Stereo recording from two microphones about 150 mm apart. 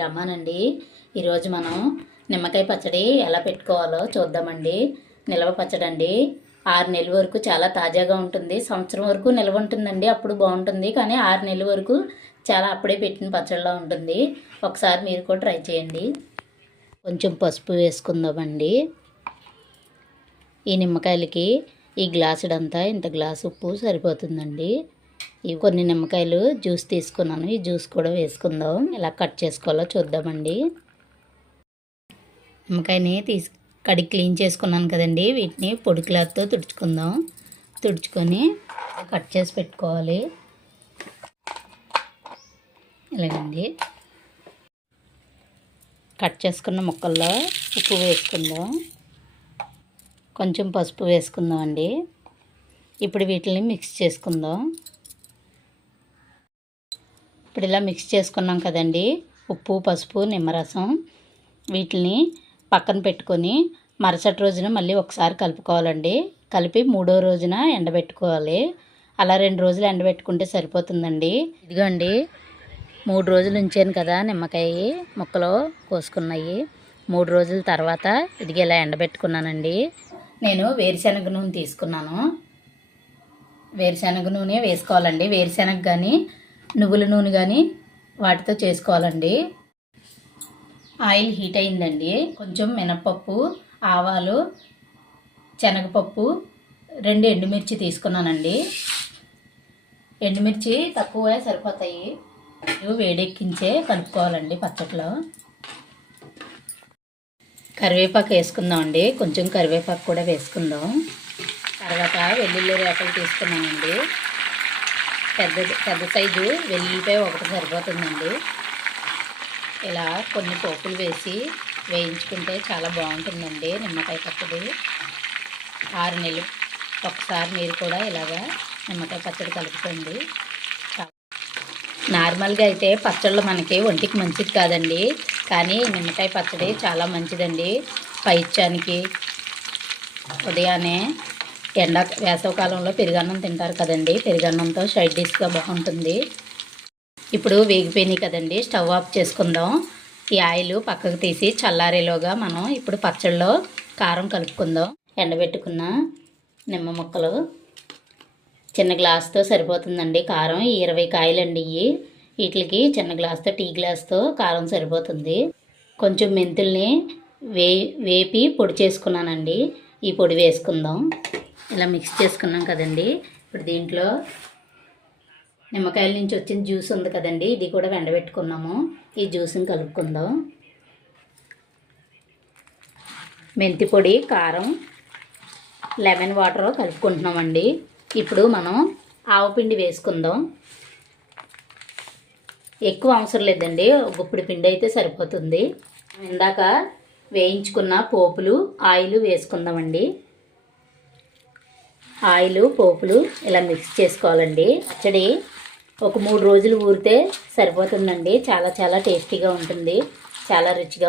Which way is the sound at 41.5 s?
Centre (ahead or behind).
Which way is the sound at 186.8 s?
35° left (ahead or behind).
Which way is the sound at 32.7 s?
50° right (ahead or behind).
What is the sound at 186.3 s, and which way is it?
Speech, 50° left (ahead or behind).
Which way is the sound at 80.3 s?
20° left (ahead or behind).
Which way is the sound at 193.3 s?
45° left (ahead or behind).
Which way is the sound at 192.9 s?
35° left (ahead or behind).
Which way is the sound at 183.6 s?
70° left (ahead or behind).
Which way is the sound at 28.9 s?
Centre (ahead or behind).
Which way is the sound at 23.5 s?
5° right (ahead or behind).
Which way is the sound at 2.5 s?
15° left (ahead or behind).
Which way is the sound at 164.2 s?
5° left (ahead or behind).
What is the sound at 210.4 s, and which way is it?
Speech, 35° right (ahead or behind).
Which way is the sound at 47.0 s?
5° left (ahead or behind).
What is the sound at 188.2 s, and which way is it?
Speech, 30° left (ahead or behind).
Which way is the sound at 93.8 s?
35° left (ahead or behind).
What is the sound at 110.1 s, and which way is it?
Frying, 15° left (ahead or behind).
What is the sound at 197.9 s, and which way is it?
Speech, 35° left (ahead or behind).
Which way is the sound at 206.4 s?
45° right (ahead or behind).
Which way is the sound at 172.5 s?
90° left.